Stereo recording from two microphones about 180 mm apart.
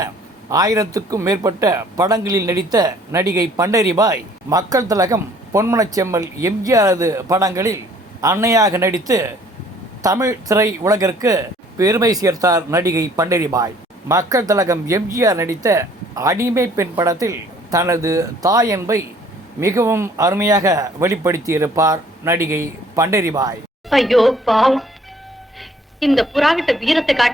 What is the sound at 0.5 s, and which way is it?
Speech, 20° right (ahead or behind).